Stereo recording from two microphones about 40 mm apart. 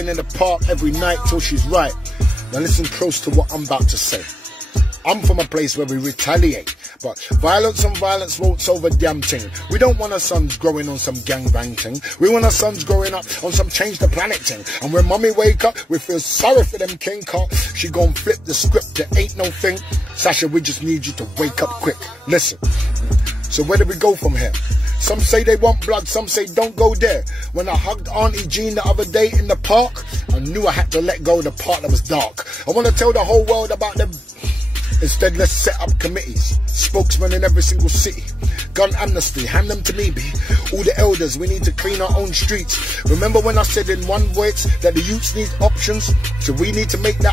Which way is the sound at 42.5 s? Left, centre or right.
Centre.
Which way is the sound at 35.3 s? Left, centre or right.
Centre.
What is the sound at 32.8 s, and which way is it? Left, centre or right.
Music, centre.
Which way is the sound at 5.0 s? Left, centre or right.
Centre.